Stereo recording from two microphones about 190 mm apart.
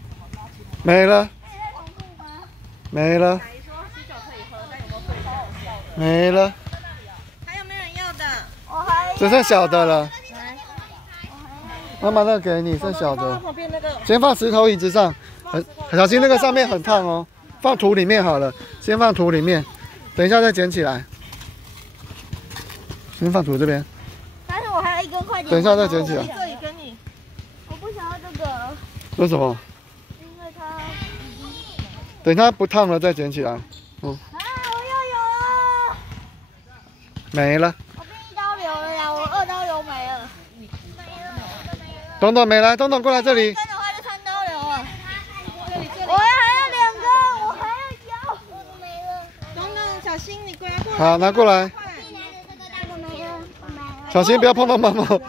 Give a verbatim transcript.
没了，没了，没了。还有没有人要的？我还只剩小的了。妈妈，那个给你，剩小的。先放石头椅子上，很小心那个上面很烫哦。放土里面好了，先放土里面，等一下再捡起来。先放土这边。但是我还有一根，快点。等一下再捡起来。这里给你。我不想要这个。为什么？因为它。等它不烫了再捡起来。嗯。啊，我又有了。没了。我变一刀流了呀，我二刀流没了。没了，东东没来，东东过来这里。真的话就三刀流了。我还有两个，我还要有。我没了。东东，小心你过来过来。好，拿过来。小心不要碰到妈妈。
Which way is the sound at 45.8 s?
Centre (ahead or behind).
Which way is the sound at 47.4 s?
Centre (ahead or behind).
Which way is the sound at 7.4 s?
65° right (ahead or behind).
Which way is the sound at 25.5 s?
Centre (ahead or behind).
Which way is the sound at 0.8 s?
10° right (ahead or behind).